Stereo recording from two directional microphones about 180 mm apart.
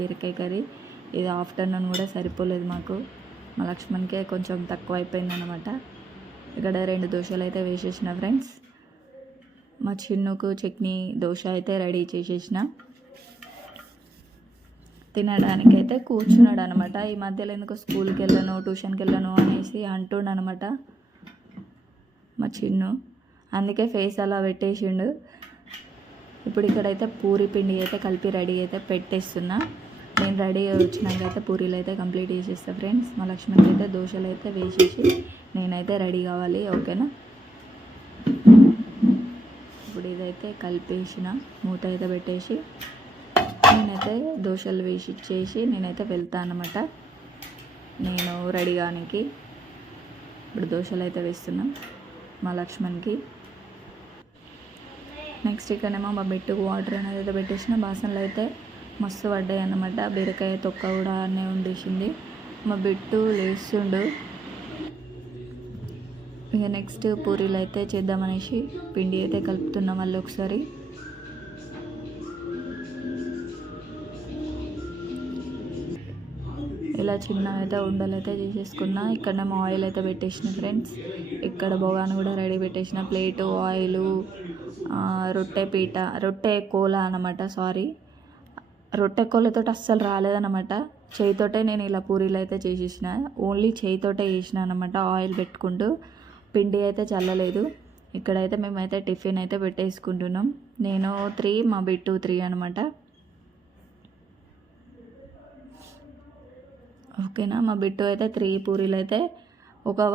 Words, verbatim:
బీరకాయ కర్రీ. ఇది ఆఫ్టర్నూన్ కూడా సరిపోలేదు మాకు, మా లక్ష్మణ్కే కొంచెం తక్కువ అయిపోయింది అనమాట. ఇక్కడ రెండు దోశలు అయితే వేసేసిన ఫ్రెండ్స్. మా చిన్నుకు చట్నీ దోశ అయితే రెడీ చేసేసిన. తినడానికైతే కూర్చున్నాడు అనమాట. ఈ మధ్యలో ఎందుకు స్కూల్కి వెళ్ళను ట్యూషన్కి వెళ్ళను అనేసి అంటుండు అనమాట మా చిన్ను, అందుకే ఫేస్ అలా పెట్టేసిండు. ఇప్పుడు ఇక్కడైతే పూరి పిండి అయితే కలిపి రెడీ అయితే పెట్టేస్తున్నా. నేను రెడీ వచ్చినాక అయితే పూరీలు అయితే కంప్లీట్ చేసేస్తా ఫ్రెండ్స్. మా లక్ష్మణ్కి అయితే దోశలు అయితే వేసేసి నేనైతే రెడీ కావాలి, ఓకేనా. ఇప్పుడు ఇదైతే కలిపేసిన, మూత అయితే పెట్టేసి నేనైతే దోశలు వేసి ఇచ్చేసి నేనైతే వెళ్తాను అన్నమాట నేను రెడీ కానికి. ఇప్పుడు దోశలు అయితే వేస్తున్నా మా లక్ష్మణ్కి. నెక్స్ట్ ఇక్కడనేమో మా బిట్టుకు వాటర్ అనేది అయితే పెట్టేసిన. బాసనలు అయితే మస్తు పడ్డాయి అన్నమాట. బీరకాయ తొక్క కూడా అన్నీ ఉండేసింది. మా బిట్టు లేస్తుండు. ఇక నెక్స్ట్ పూరీలు అయితే చేద్దామనేసి పిండి అయితే కలుపుతున్నాం మళ్ళీ ఒకసారి. ఇలా చిన్న అయితే ఉండలు అయితే చేసేసుకున్నా. ఇక్కడనేమో ఆయిల్ అయితే పెట్టేసిన ఫ్రెండ్స్. ఇక్కడ బొగాను కూడా రెడీ పెట్టేసిన, ప్లేటు, ఆయిలు, రొట్టె పీట, రొట్టె కోల అన్నమాట. సారీ, రొట్టె కోలతో అస్సలు రాలేదన్నమాట. చేయితోటే నేను ఇలా పూరీలు అయితే చేసేసిన, ఓన్లీ చేయితోటే చేసిన అనమాట. ఆయిల్ పెట్టుకుంటూ పిండి అయితే చల్లలేదు. ఇక్కడైతే మేమైతే టిఫిన్ అయితే పెట్టేసుకుంటున్నాం. నేను త్రీ, మా బిట్టు త్రీ అనమాట, ఓకేనా. మా బిట్టు అయితే త్రీ పూరీలు అయితే ఒక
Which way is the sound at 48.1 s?
20° right (ahead or behind).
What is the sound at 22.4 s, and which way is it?
Speech, 20° right (ahead or behind).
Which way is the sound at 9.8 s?
20° right (ahead or behind).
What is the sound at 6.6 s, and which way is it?
Speech, 20° right (ahead or behind).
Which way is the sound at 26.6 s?
20° right (ahead or behind).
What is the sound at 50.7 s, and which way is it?
Speech, 15° right (ahead or behind).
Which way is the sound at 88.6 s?
20° right (ahead or behind).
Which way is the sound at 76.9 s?
15° right (ahead or behind).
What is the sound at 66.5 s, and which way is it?
Speech, 25° right (ahead or behind).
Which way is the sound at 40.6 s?
20° right (ahead or behind).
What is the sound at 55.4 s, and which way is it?
Speech, 20° right (ahead or behind).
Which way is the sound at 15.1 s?
25° right (ahead or behind).